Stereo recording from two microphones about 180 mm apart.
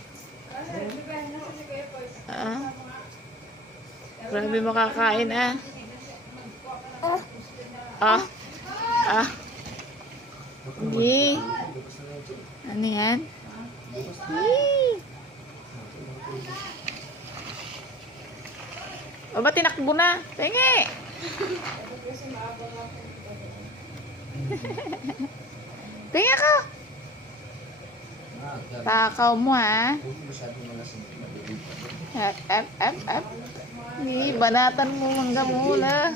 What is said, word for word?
Ah. Grabe makakain ah. Ah. Ah. Sige. Ano yan? Yee. O ba tinakbo na? Tingi! Tingi ako! Takaw mo ha? Up, up, up, up. Banatan mo mangga mula.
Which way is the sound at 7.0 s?
20° left (ahead or behind).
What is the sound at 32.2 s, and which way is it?
Speech, 15° left (ahead or behind).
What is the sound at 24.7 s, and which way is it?
Speech, 10° left (ahead or behind).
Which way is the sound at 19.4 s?
10° left (ahead or behind).